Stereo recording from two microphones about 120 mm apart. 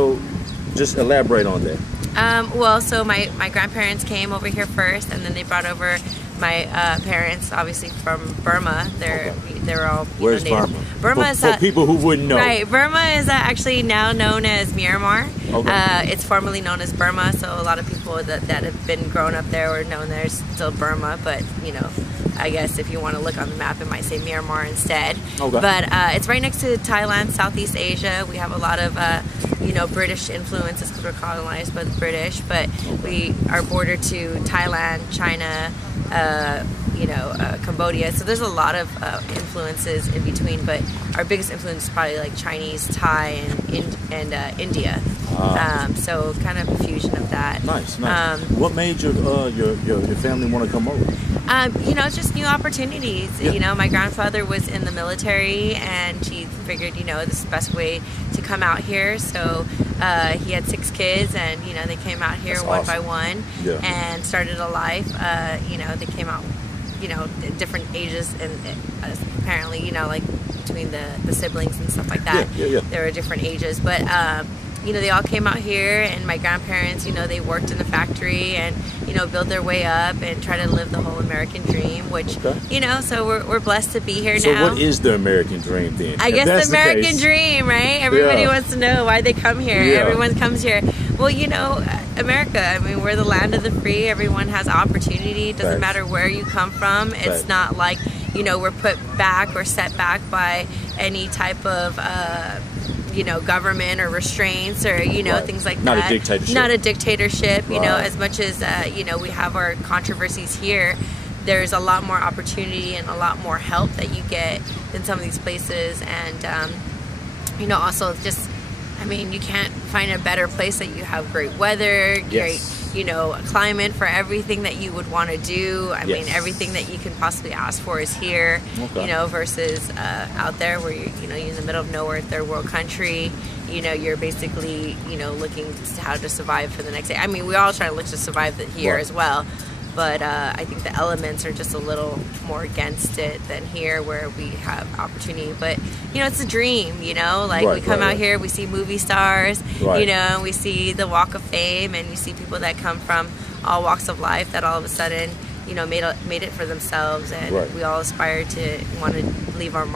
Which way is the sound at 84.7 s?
25° left (ahead or behind).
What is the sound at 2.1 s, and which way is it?
Speech, centre (ahead or behind).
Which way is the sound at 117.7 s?
Centre (ahead or behind).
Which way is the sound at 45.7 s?
Centre (ahead or behind).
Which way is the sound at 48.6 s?
25° left (ahead or behind).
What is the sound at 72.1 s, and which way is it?
Speech, 5° right (ahead or behind).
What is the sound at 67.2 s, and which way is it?
Speech, centre (ahead or behind).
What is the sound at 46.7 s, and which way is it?
Speech, centre (ahead or behind).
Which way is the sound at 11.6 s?
25° left (ahead or behind).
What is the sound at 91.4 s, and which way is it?
Speech, centre (ahead or behind).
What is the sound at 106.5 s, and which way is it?
Speech, centre (ahead or behind).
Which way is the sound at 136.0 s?
Centre (ahead or behind).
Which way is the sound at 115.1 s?
5° right (ahead or behind).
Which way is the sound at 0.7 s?
25° left (ahead or behind).